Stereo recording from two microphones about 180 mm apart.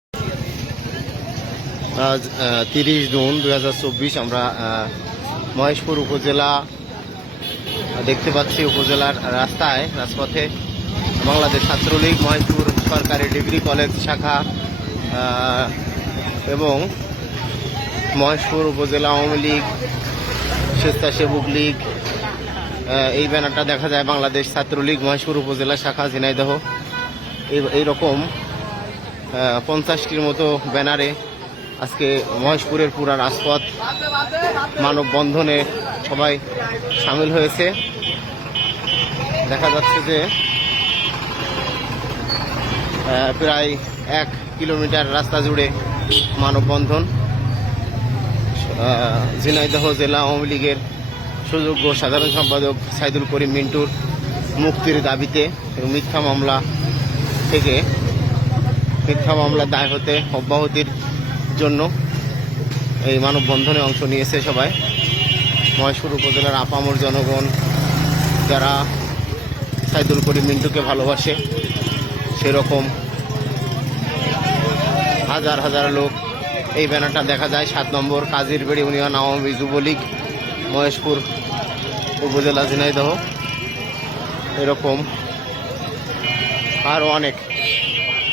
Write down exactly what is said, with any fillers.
আজ তিরিশ জুন দুই হাজার চব্বিশ আমরা মহেশপুর উপজেলা দেখতে পাচ্ছি। উপজেলার রাস্তায় রাজপথে বাংলাদেশ ছাত্রলীগ মহেশপুর সরকারি ডিগ্রি কলেজ শাখা এবং মহেশপুর উপজেলা আওয়ামী লীগ স্বেচ্ছাসেবক লীগ এই ব্যানারটা দেখা যায়। বাংলাদেশ ছাত্রলীগ মহেশপুর উপজেলা শাখা ঝিনাইদহ এইরকম পঞ্চাশটির মতো ব্যানারে আজকে মহেশপুরের পুরা রাজপথ মানববন্ধনে সবাই সামিল হয়েছে। দেখা যাচ্ছে যে প্রায় এক কিলোমিটার রাস্তা জুড়ে মানববন্ধন। ঝিনাইদহ জেলা আওয়ামী লীগের সুযোগ্য সাধারণ সম্পাদক সাইদুল করিম মিন্টুর মুক্তির দাবিতে মিথ্যা মামলা থেকে মিথ্যা মামলা দায় হতে অব্যাহতির জন্য এই মানববন্ধনে অংশ নিয়েছে সবাই। মহেশপুর উপজেলার আপামর জনগণ যারা সাইদুল করিম মিন্টুকে ভালোবাসে সেরকম হাজার হাজার লোক এই ব্যানারটা দেখা যায়। সাত নম্বর কাজিরবেড়ি ইউনিয়ন আওয়ামী যুবলীগ মহেশপুর উপজেলা ঝিনাইদহ এরকম আরও অনেক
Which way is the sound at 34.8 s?
5° left (ahead or behind).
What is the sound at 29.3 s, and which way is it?
A man's voice, centre (ahead or behind).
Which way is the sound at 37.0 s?
5° left (ahead or behind).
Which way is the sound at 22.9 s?
5° left (ahead or behind).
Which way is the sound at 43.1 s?
5° left (ahead or behind).